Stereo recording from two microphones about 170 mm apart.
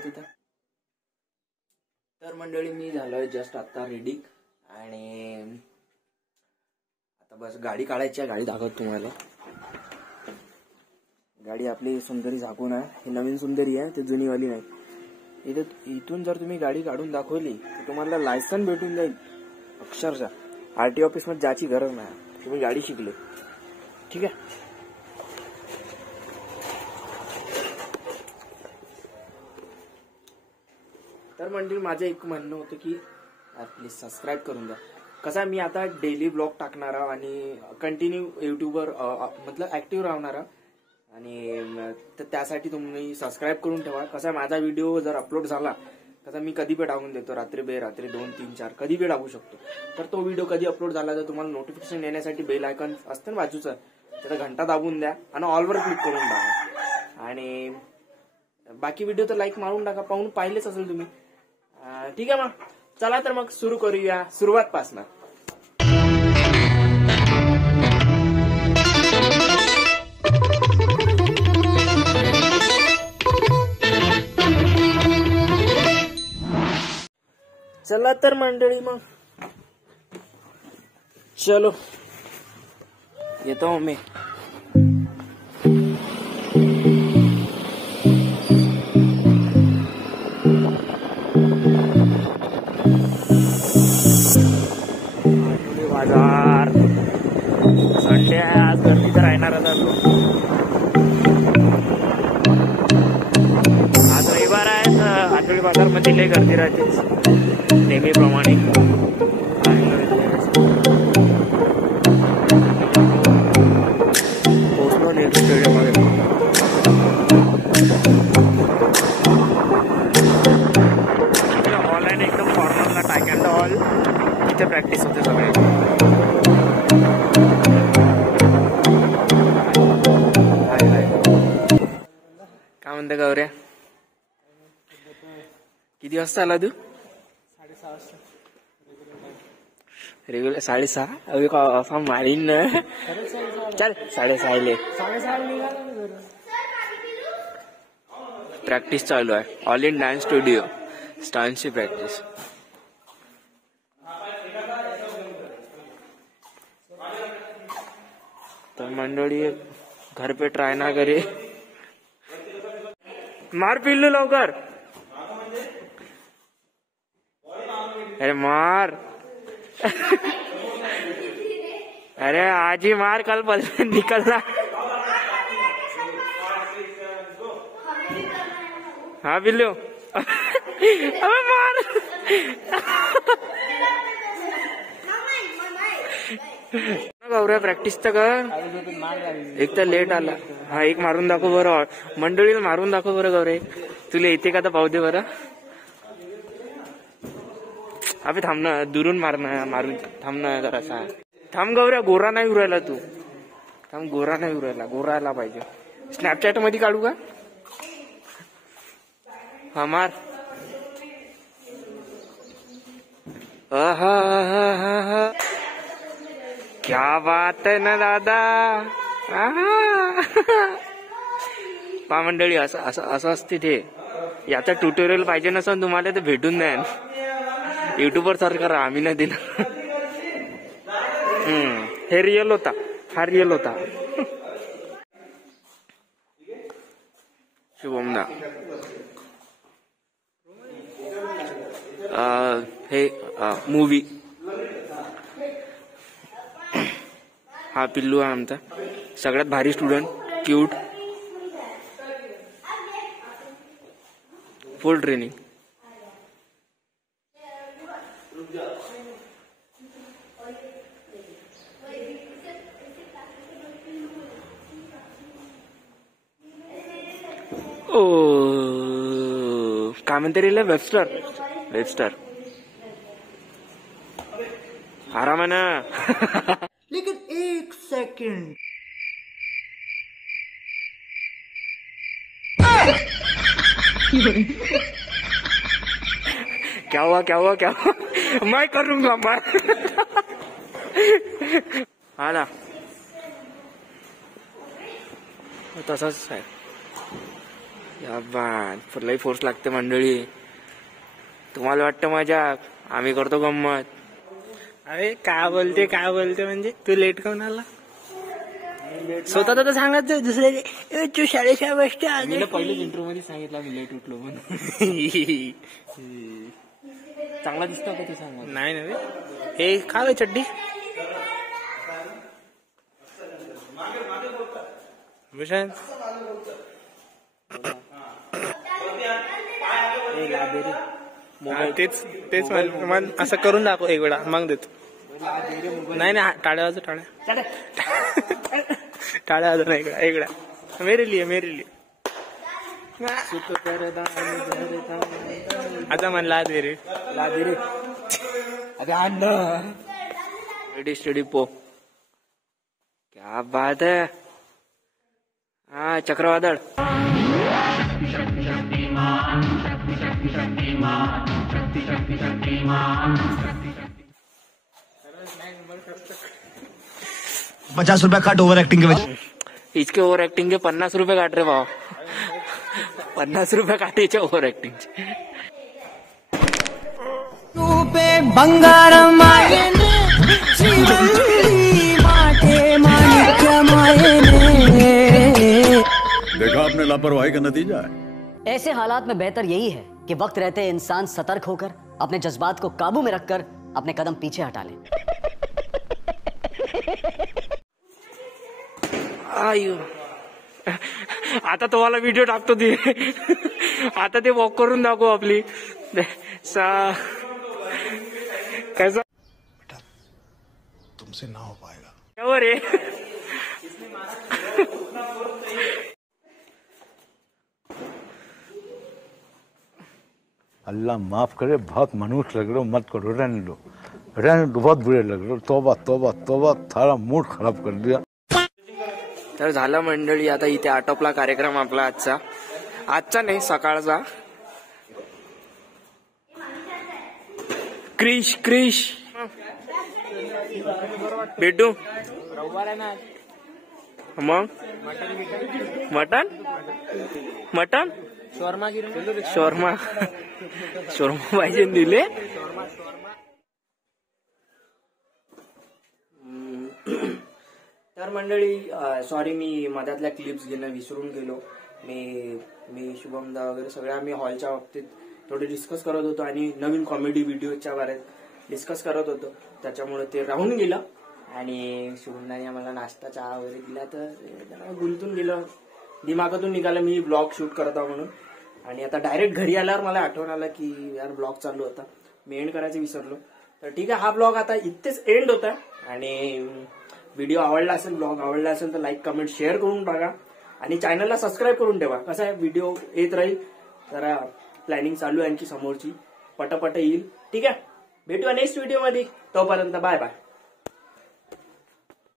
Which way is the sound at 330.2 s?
10° left (ahead or behind).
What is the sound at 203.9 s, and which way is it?
A man's voice, 5° left (ahead or behind).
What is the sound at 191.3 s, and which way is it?
A man's voice, 15° left (ahead or behind).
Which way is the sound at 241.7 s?
Centre (ahead or behind).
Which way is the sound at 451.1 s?
10° left (ahead or behind).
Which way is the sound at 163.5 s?
5° left (ahead or behind).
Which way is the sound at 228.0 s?
5° left (ahead or behind).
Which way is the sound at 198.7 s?
Centre (ahead or behind).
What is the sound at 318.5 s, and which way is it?
A man's voice, 5° right (ahead or behind).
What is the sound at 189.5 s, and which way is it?
A man's voice, 5° left (ahead or behind).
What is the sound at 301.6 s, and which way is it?
Speech, centre (ahead or behind).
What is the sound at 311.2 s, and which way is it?
A man's voice, centre (ahead or behind).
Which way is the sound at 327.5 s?
10° left (ahead or behind).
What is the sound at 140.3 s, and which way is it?
Speech, 15° left (ahead or behind).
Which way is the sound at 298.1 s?
5° right (ahead or behind).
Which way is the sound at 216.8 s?
Centre (ahead or behind).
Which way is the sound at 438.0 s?
10° left (ahead or behind).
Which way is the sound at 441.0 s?
Centre (ahead or behind).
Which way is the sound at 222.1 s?
5° left (ahead or behind).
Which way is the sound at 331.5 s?
5° left (ahead or behind).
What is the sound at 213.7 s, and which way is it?
A man's voice, 5° left (ahead or behind).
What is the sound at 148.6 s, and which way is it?
A man's voice, 5° left (ahead or behind).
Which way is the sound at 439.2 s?
Centre (ahead or behind).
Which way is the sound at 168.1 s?
5° left (ahead or behind).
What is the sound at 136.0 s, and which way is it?
Speech, 5° left (ahead or behind).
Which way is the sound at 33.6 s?
Centre (ahead or behind).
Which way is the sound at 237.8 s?
Centre (ahead or behind).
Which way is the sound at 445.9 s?
Centre (ahead or behind).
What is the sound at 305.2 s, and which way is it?
Speech, 15° left (ahead or behind).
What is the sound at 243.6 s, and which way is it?
A man's voice, centre (ahead or behind).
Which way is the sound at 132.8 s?
5° left (ahead or behind).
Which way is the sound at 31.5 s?
Centre (ahead or behind).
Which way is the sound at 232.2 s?
5° right (ahead or behind).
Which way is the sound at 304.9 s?
5° left (ahead or behind).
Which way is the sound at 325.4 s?
Centre (ahead or behind).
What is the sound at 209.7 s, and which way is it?
A man's voice, centre (ahead or behind).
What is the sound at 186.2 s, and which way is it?
A man's voice, centre (ahead or behind).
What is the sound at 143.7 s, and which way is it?
A man's voice, 30° left (ahead or behind).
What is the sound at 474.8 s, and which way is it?
A man's voice, centre (ahead or behind).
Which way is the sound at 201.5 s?
10° left (ahead or behind).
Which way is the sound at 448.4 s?
30° left (ahead or behind).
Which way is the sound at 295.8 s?
10° left (ahead or behind).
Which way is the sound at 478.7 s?
Centre (ahead or behind).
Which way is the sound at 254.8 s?
Centre (ahead or behind).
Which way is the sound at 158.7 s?
10° left (ahead or behind).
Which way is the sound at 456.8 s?
Centre (ahead or behind).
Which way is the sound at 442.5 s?
25° left (ahead or behind).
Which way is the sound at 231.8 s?
10° left (ahead or behind).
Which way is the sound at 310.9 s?
10° left (ahead or behind).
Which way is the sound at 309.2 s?
Centre (ahead or behind).